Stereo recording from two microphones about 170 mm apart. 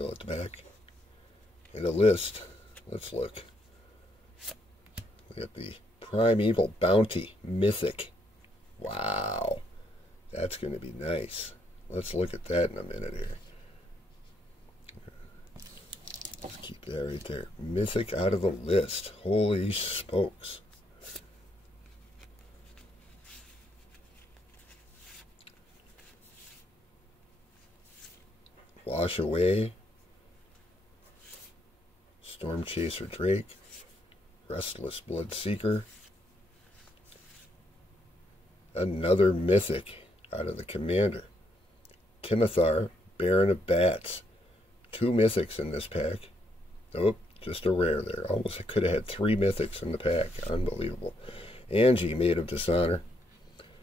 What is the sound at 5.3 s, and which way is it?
Speech, 35° left (ahead or behind).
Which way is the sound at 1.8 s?
35° left (ahead or behind).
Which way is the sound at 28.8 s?
35° left (ahead or behind).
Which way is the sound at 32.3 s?
35° left (ahead or behind).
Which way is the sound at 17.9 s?
35° left (ahead or behind).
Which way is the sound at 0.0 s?
35° left (ahead or behind).